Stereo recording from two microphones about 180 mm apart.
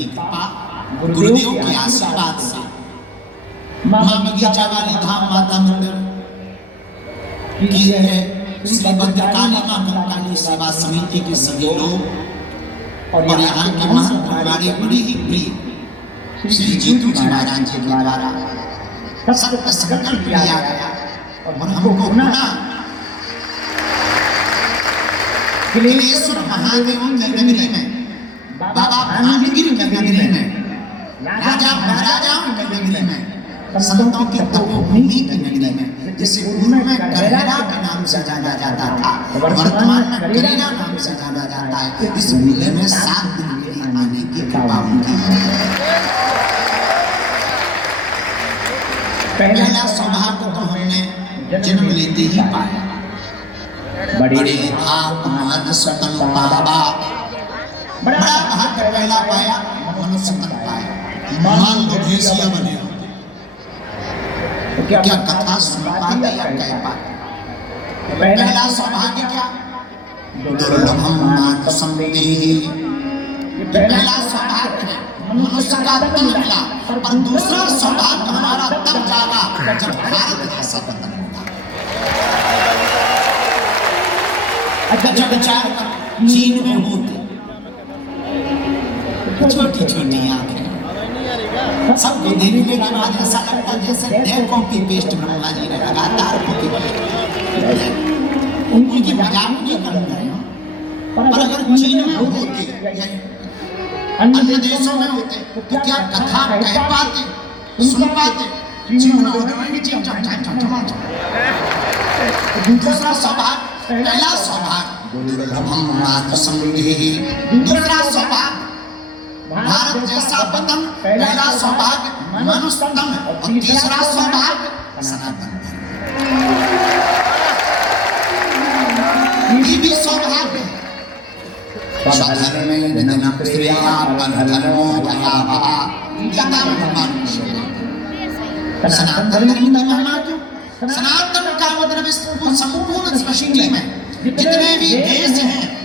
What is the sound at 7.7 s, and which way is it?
A man's voice, 10° left (ahead or behind).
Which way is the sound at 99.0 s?
10° left (ahead or behind).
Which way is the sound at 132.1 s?
25° right (ahead or behind).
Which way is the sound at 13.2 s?
10° left (ahead or behind).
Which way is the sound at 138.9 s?
25° right (ahead or behind).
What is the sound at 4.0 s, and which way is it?
A man's voice, 10° left (ahead or behind).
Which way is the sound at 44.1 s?
45° right (ahead or behind).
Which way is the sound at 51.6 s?
35° right (ahead or behind).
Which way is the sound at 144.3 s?
55° right (ahead or behind).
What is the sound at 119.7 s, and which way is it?
A man's voice, 20° right (ahead or behind).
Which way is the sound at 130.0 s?
20° right (ahead or behind).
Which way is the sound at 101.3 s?
10° left (ahead or behind).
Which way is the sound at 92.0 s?
10° left (ahead or behind).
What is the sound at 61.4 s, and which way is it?
A woman's voice, 45° right (ahead or behind).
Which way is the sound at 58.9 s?
45° right (ahead or behind).